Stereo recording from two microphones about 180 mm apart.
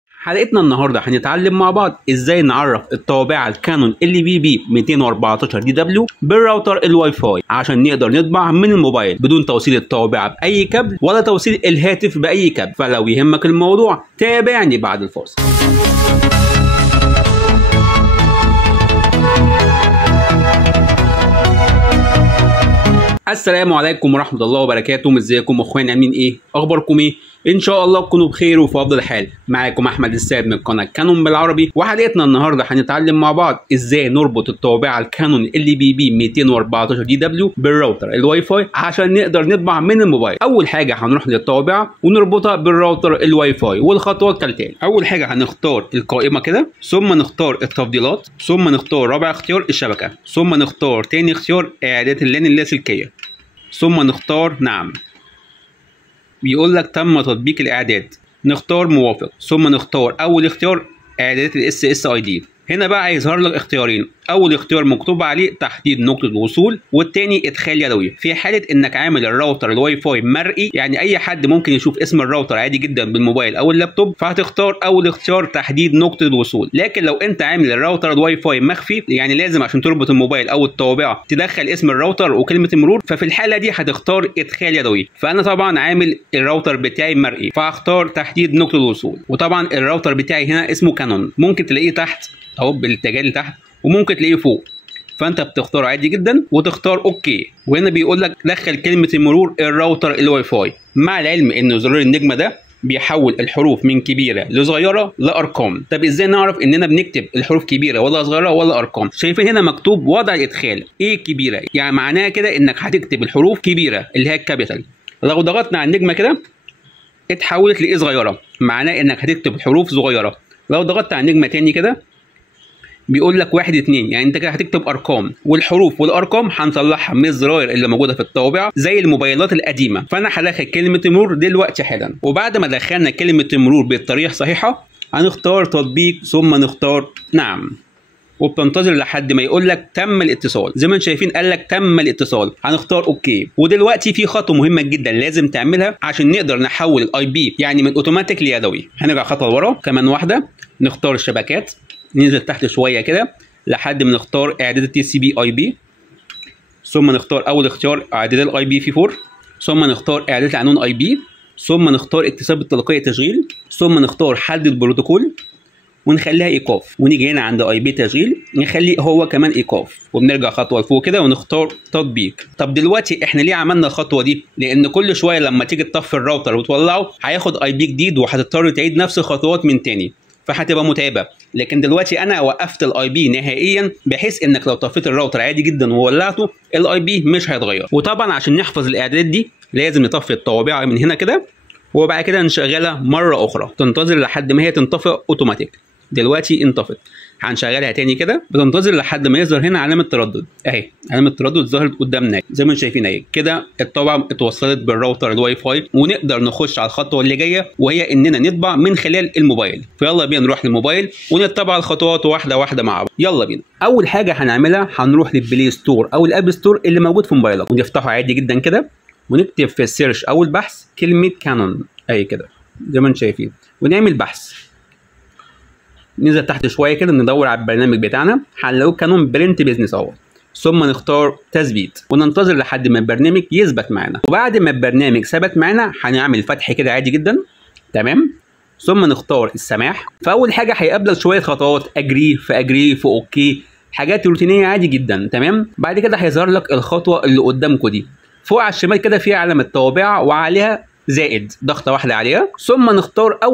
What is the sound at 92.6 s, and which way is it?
Speech, centre (ahead or behind).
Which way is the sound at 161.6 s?
10° right (ahead or behind).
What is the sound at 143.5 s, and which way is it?
Speech, 5° right (ahead or behind).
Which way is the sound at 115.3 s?
5° right (ahead or behind).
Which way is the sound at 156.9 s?
15° right (ahead or behind).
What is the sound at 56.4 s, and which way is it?
Speech, centre (ahead or behind).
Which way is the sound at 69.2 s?
Centre (ahead or behind).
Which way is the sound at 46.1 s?
Centre (ahead or behind).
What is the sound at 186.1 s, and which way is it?
Speech, centre (ahead or behind).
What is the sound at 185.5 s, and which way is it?
Speech, 20° right (ahead or behind).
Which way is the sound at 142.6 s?
20° right (ahead or behind).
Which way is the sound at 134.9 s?
20° right (ahead or behind).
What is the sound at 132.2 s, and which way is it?
A man's voice, centre (ahead or behind).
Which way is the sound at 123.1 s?
5° right (ahead or behind).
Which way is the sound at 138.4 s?
10° right (ahead or behind).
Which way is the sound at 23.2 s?
5° right (ahead or behind).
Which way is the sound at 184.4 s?
5° left (ahead or behind).